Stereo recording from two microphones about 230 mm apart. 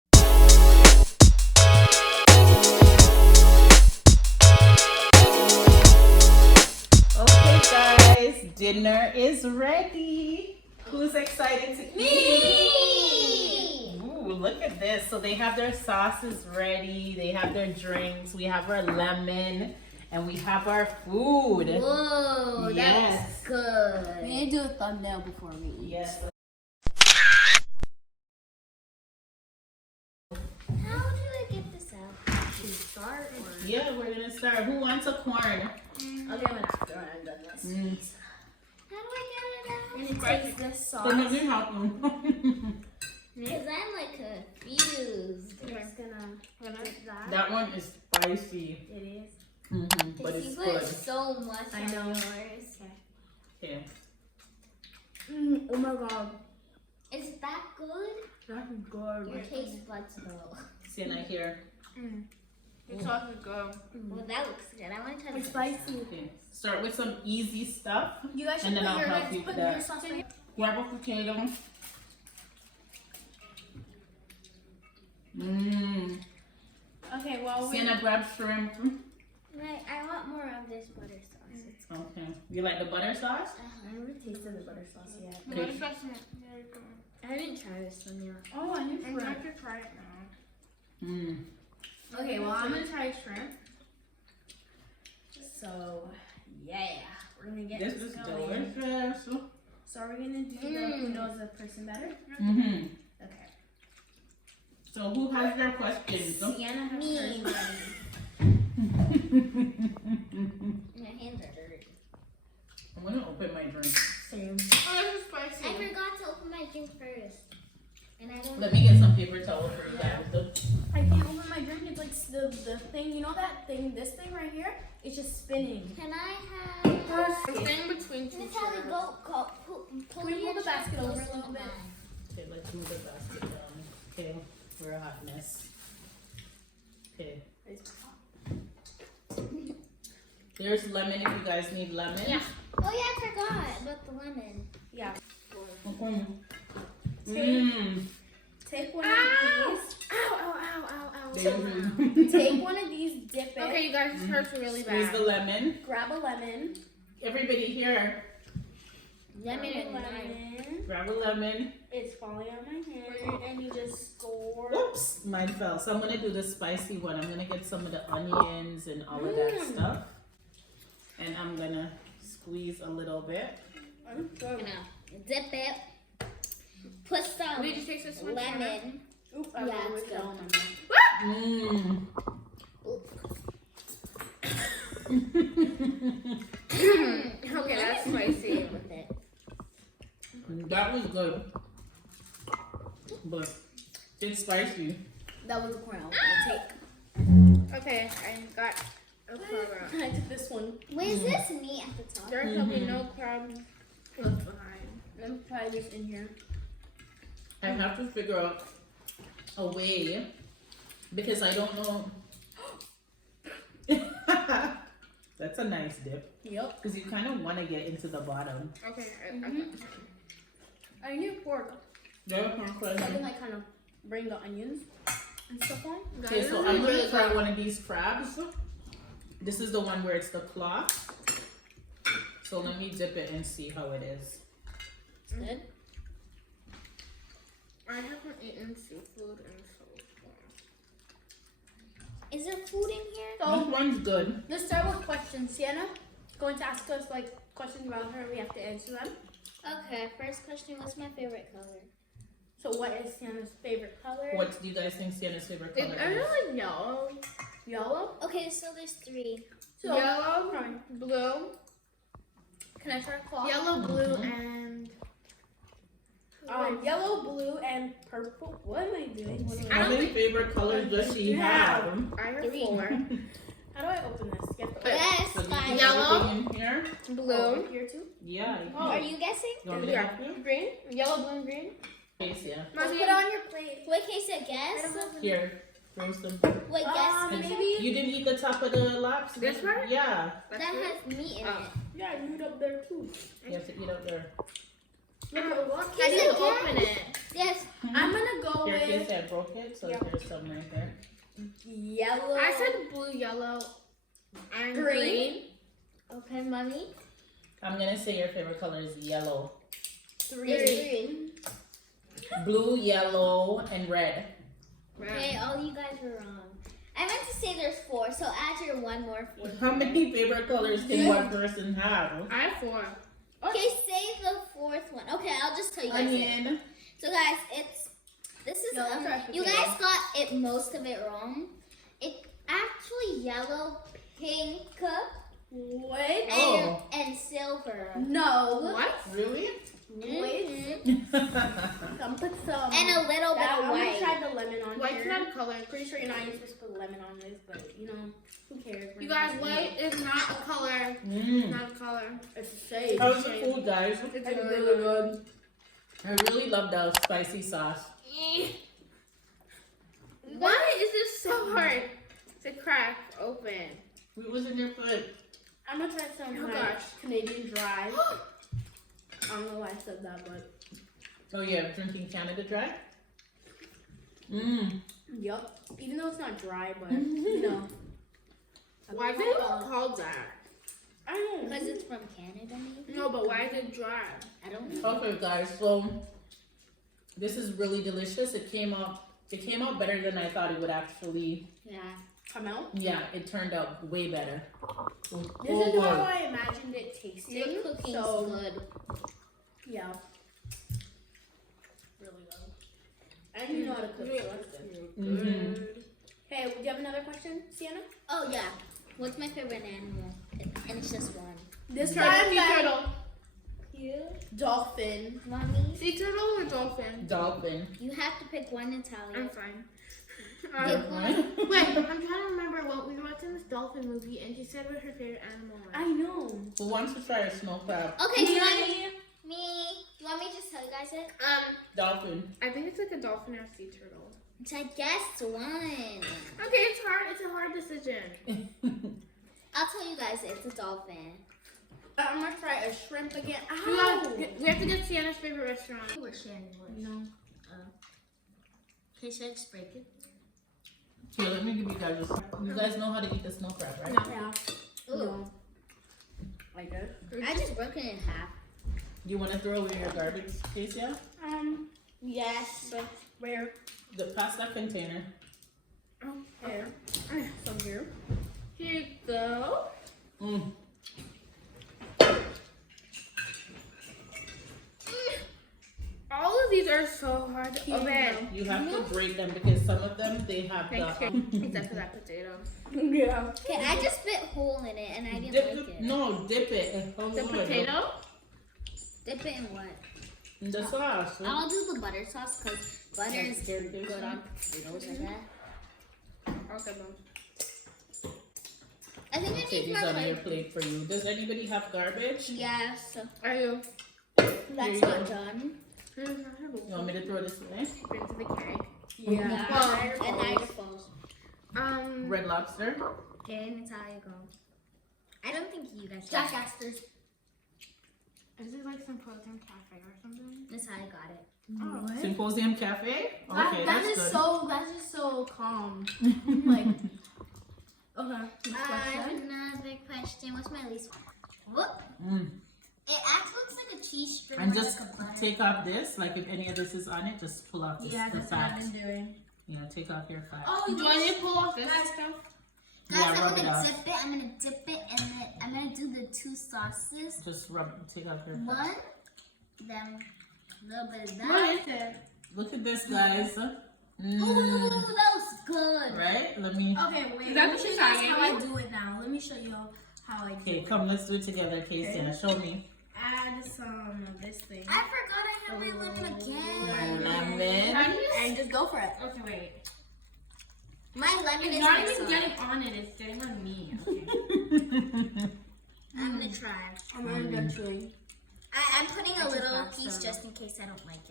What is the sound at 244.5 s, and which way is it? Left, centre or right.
A woman's voice, centre.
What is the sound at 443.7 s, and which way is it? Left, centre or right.
A woman's voice, centre.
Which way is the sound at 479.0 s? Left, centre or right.
Centre.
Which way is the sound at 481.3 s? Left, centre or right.
Centre.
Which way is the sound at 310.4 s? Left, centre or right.
Centre.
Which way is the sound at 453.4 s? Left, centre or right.
Centre.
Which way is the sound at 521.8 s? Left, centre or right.
Centre.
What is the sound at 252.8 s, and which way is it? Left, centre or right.
A woman's voice, centre.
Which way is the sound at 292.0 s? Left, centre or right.
Centre.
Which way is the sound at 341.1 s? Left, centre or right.
Centre.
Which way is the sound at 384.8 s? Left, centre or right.
Centre.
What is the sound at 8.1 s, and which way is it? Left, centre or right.
Music, centre.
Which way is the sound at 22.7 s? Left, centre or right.
Left.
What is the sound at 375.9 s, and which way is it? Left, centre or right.
Speech, centre.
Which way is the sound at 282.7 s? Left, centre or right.
Centre.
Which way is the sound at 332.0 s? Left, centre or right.
Centre.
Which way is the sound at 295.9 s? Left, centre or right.
Centre.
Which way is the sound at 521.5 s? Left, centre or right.
Centre.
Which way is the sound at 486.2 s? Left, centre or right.
Centre.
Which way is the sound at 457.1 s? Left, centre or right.
Centre.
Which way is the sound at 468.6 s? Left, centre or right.
Centre.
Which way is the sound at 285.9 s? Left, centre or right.
Centre.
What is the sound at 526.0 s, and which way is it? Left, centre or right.
A woman's voice, centre.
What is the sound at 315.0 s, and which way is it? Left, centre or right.
A woman's voice, centre.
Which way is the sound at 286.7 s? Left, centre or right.
Centre.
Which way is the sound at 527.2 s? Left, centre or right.
Left.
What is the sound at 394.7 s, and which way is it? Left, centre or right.
Speech, left.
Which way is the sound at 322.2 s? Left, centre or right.
Centre.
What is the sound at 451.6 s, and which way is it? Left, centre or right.
A woman's voice, centre.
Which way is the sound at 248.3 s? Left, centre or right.
Centre.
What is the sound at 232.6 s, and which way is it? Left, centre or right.
A woman's voice, centre.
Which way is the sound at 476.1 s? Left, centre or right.
Centre.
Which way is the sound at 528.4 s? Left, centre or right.
Centre.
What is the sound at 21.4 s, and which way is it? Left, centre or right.
Speech, centre.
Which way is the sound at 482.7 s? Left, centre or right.
Centre.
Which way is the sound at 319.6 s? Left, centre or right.
Centre.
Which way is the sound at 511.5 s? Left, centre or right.
Centre.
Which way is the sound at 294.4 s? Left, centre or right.
Left.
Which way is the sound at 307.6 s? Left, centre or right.
Centre.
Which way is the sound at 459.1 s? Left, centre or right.
Centre.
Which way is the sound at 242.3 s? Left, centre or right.
Centre.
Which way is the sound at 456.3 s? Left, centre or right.
Centre.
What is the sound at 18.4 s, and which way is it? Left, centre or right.
A woman's voice, centre.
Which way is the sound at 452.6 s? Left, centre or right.
Centre.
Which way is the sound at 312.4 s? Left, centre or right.
Centre.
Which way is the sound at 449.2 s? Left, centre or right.
Centre.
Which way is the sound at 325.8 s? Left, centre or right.
Centre.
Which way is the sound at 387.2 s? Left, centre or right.
Centre.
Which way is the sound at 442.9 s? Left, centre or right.
Centre.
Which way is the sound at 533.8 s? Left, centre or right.
Centre.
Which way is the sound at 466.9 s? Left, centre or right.
Centre.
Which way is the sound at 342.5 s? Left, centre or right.
Centre.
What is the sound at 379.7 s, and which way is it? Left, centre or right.
A woman's voice, centre.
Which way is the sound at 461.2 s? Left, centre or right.
Centre.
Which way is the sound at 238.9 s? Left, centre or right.
Left.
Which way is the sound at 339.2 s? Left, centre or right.
Centre.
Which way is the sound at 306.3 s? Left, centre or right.
Centre.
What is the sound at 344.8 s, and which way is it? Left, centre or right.
Speech, centre.